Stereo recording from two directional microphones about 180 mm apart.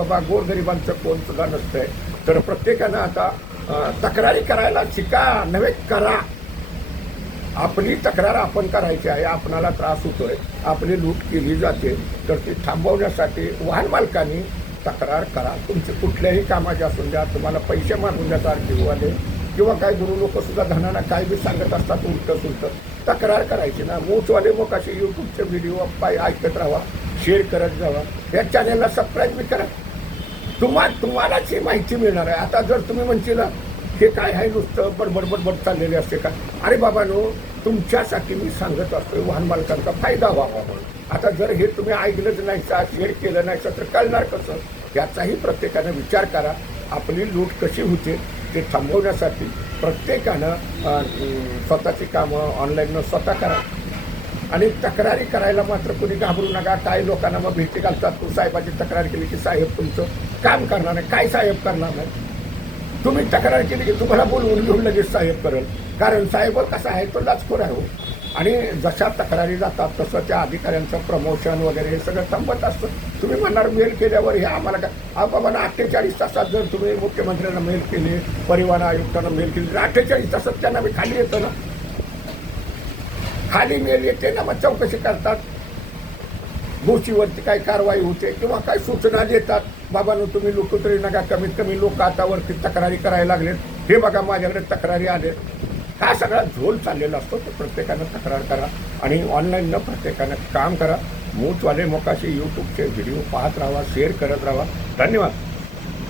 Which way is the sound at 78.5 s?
15° right (ahead or behind).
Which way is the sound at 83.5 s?
15° right (ahead or behind).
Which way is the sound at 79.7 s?
15° right (ahead or behind).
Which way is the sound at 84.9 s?
15° right (ahead or behind).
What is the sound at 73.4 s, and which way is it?
A man's voice, 15° right (ahead or behind).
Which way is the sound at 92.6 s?
10° right (ahead or behind).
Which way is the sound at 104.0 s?
10° right (ahead or behind).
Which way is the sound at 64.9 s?
15° right (ahead or behind).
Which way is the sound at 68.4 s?
15° right (ahead or behind).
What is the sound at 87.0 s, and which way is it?
A man's voice, 15° right (ahead or behind).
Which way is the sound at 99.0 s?
10° right (ahead or behind).